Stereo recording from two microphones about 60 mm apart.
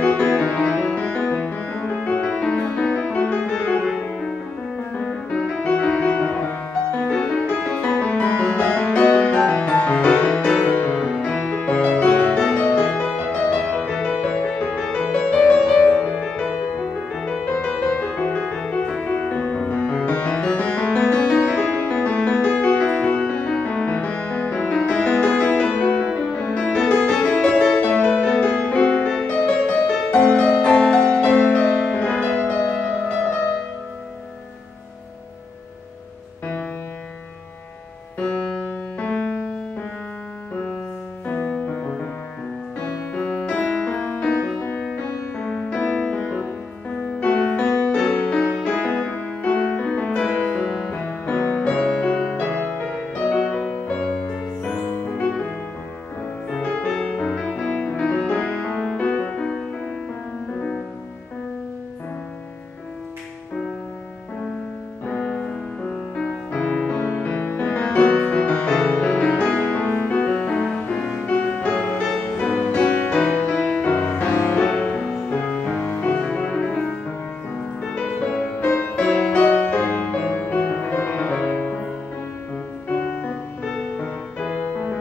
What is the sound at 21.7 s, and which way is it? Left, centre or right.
Music, left.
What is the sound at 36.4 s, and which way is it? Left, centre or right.
Music, left.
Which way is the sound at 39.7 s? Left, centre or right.
Left.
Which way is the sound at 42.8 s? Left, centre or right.
Centre.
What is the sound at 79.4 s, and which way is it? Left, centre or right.
Music, left.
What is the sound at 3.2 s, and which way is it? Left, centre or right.
Music, left.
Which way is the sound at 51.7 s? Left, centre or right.
Centre.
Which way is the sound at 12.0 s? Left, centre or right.
Left.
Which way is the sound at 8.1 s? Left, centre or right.
Left.